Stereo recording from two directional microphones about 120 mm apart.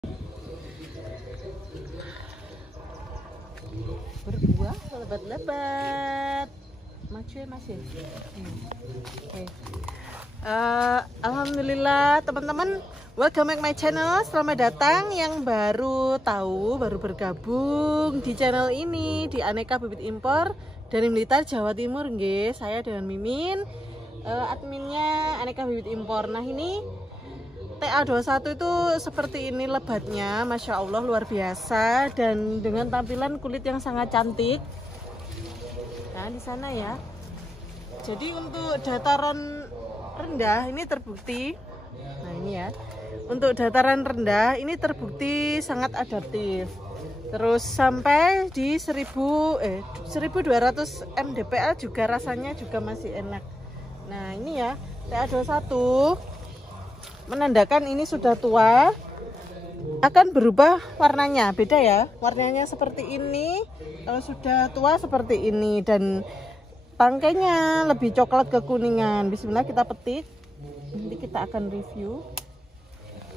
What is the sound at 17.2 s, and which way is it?
Speech, 5° right (ahead or behind).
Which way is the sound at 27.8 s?
5° right (ahead or behind).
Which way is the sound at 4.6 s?
5° right (ahead or behind).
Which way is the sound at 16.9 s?
20° right (ahead or behind).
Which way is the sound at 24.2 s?
5° right (ahead or behind).